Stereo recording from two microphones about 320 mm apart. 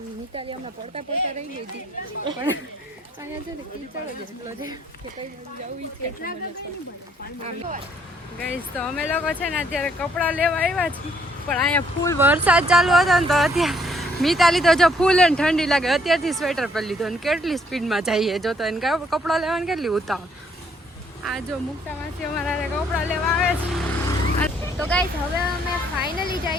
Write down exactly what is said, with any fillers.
નીતારી હમણાં પડતા પડતા રહી ગઈ હતી પણ અહીંયા છે ને કીચડ જ એટલો છે કે કઈ જવું છે ગાઈસ. તો અમે લોકો છે ને અત્યારે કપડાં લેવા આવ્યા છીએ પણ અહીંયા ફૂલ વરસાદ ચાલુ હતો ને તો અત્યારે મિતાલી તો જો ફૂલ અને ઠંડી લાગે અત્યારથી સ્વેટર પહેરી લીધો ને કેટલી સ્પીડમાં જઈએ જો તો એને કપડાં લેવાની કેટલી ઉતાવળ. આ જો મુક્તા માસી અમારા કપડાં લેવા આવે છે. તો ગાઈસ હવે અમે ફાઇનલી જઈએ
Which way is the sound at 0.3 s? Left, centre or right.
Centre.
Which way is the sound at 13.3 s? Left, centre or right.
Centre.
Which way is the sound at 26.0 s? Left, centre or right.
Centre.